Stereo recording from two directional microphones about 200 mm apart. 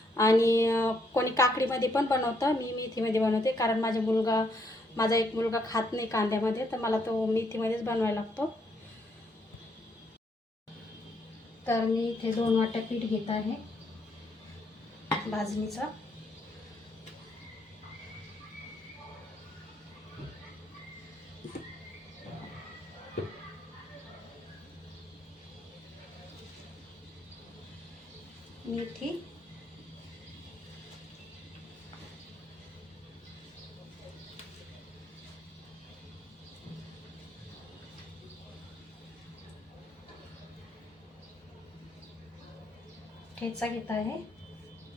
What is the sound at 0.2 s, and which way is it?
A woman's voice, 15° left (ahead or behind).